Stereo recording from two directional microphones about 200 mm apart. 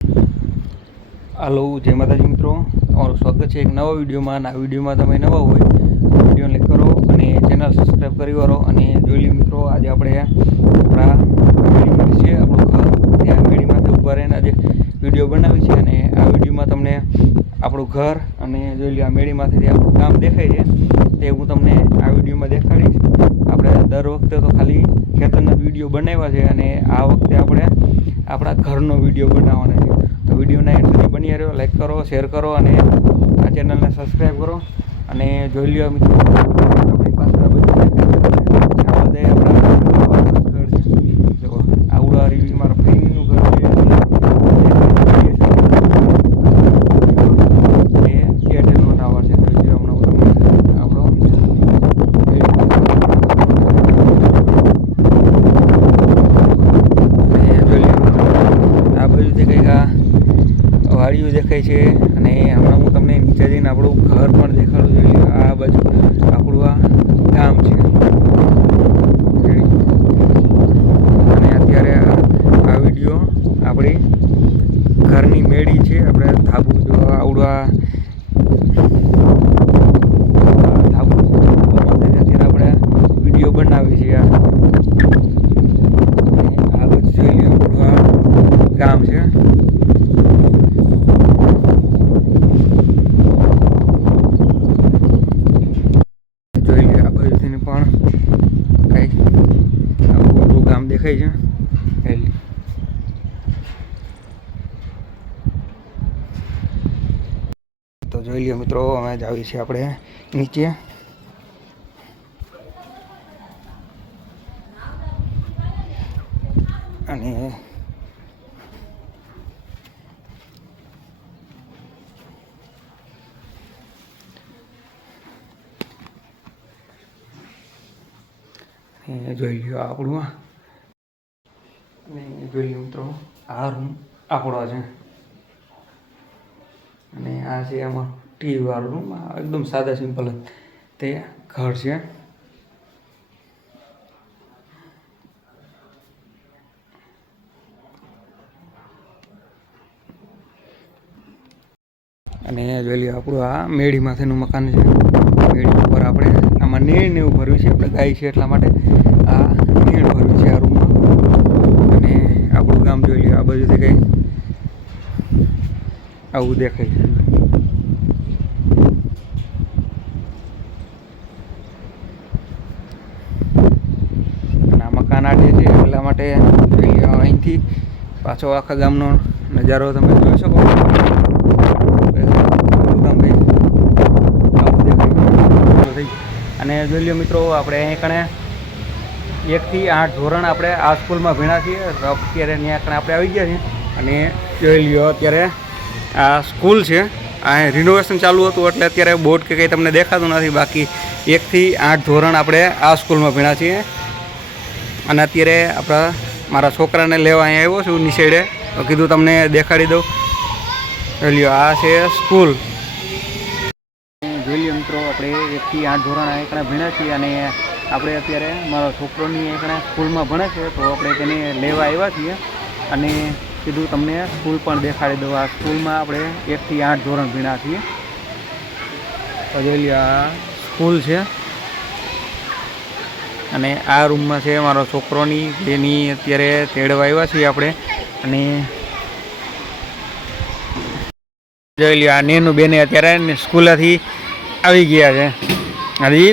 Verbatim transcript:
હાલો, જય માતાજી મિત્રો, તમારું સ્વાગત છે એક નવા વિડીયોમાં. આ વિડીયોમાં તમે નવા હોય તો વિડીયો લાઈક કરો અને ચેનલ સબસ્ક્રાઈબ કરી વાળો અને જોઈ લો મિત્રો. આજે આપણે આપણા મેળીમાં છે આપણું ઘર, ત્યાં મેળીમાંથી ઊભા રહીને આજે વિડીયો બનાવી છે. અને આ વિડીયોમાં તમને આપણું ઘર અને જોઈ લો આ મેળીમાંથી આપણું કામ દેખાય છે તે હું તમને આ વિડીયોમાં દેખાડીશ. આપણે દર વખતે તો ખાલી ખેતરના જ વિડીયો બનાવ્યા છે અને આ વખતે આપણે આપણા ઘરનો વિડીયો બનાવવાનો છે. તો વિડીયોના એન્ડ સુધી બની રહ્યો, લાઈક કરો, શેર કરો અને આ ચેનલને સબસ્ક્રાઈબ કરો. અને જોઈ લો મિત્રો, આપણી પાસે આ બધું આપણા ઘર છે. જો આવડા રીવી મારા ફ્રેન્ડનું ઘર છે, એ એરટેલનો ટાવર છે. જોઈ લો હમણાં હું તમને આપણો આ બધુંથી કંઈક આ વાડીઓ દેખાય છે. અને હમણાં હું તમને નીચે જઈને આપણું ઘર પણ દેખાડું. જોઈએ આ બાજુ આપણું આ ગામ છે. અને અત્યારે આ વિડીયો આપણી ઘરની મેળી છે. આપણે ધાબુ જો આવડું આ ધાબુ છે, અત્યારે આપણે વિડીયો બનાવી છીએ. આ બધું જોઈ લો આપણું આ ગામ છે. દેખાય છે તો જોઈ લો મિત્રો, અમે જ આવી છીએ આપણે નીચે. અને જોઈ લો આપણું અને જોઈ લો મિત્રો, આ રૂમ આપણો છે. અને આ છે આમાં ટીવી વાળો રૂમ. એકદમ સાદા સિમ્પલ તે ઘર છે. અને જોઈ લો આપણું આ મેળીમાંથીનું મકાન છે. મેળી ઉપર આપણે આમાં નીણ ને એવું ભર્યું છે. આપણે ગાય છે એટલા માટે આ નીણ ભર્યું છે આ રૂમમાં. અને આપણું ગામ જોઈ લો, આ બાજુથી કંઈ આવું દેખાય છે. અને આ મકાન આડે છે એટલા માટે જોઈ લો અહીંથી પાછો આખા ગામનો નજારો તમે જોઈ શકો. અને જોઈ લો મિત્રો, આપણે અહીં કણે એકથી આઠ ધોરણ આપણે આ સ્કૂલમાં ભણ્યા છીએ. અત્યારે ત્યાં કણે આપણે આવી ગયા છીએ. અને જોઈ લો અત્યારે આ સ્કૂલ છે. આ રિનોવેશન ચાલુ હતું એટલે અત્યારે બોર્ડ કે કંઈ તમને દેખાતું નથી. બાકી એકથી આઠ ધોરણ આપણે આ સ્કૂલમાં ભણ્યા છીએ. અને અત્યારે આપણા મારા છોકરાને લેવા અહીંયા આવ્યો છું નિશેડે, તો કીધું તમને દેખાડી દઉં. જોઈ લો આ છે સ્કૂલ. જોઈ લો મિત્રો, આપણે એકથી આઠ ધોરણ અહીં કણે ભણ્યા છીએ. અને આપણે અત્યારે મારા છોકરોની એકણે સ્કૂલમાં ભણે છે, તો આપણે તેને લેવા આવ્યા છીએ. અને કીધું તમને સ્કૂલ પણ દેખાડી દઉં. આ સ્કૂલમાં આપણે એકથી આઠ ધોરણ ભણ્યા છીએ. તો જોઈ લો આ સ્કૂલ છે. અને આ રૂમમાં છે મારા છોકરોની, જેની અત્યારે તેડવા આવ્યા છીએ આપણે. અને જોઈ લો આ નેનું બેને અત્યારે સ્કૂલેથી આવી ગયા છે. હજી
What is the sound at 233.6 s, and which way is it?
Speech, 5° right (ahead or behind).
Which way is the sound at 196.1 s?
5° right (ahead or behind).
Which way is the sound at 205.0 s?
5° right (ahead or behind).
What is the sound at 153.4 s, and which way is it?
Speech, 5° right (ahead or behind).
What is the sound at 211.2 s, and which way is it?
Speech, 5° right (ahead or behind).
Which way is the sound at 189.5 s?
5° left (ahead or behind).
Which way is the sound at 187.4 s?
Centre (ahead or behind).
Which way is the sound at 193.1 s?
5° right (ahead or behind).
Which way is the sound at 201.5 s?
5° right (ahead or behind).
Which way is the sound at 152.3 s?
30° right (ahead or behind).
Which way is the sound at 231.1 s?
5° right (ahead or behind).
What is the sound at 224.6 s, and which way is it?
Speech, centre (ahead or behind).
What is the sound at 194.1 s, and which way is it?
Speech, 55° right (ahead or behind).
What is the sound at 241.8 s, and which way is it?
Speech, centre (ahead or behind).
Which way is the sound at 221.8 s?
Centre (ahead or behind).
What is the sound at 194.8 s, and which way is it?
Speech, 35° right (ahead or behind).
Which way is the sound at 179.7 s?
10° right (ahead or behind).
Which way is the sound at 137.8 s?
5° right (ahead or behind).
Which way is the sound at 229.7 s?
50° right (ahead or behind).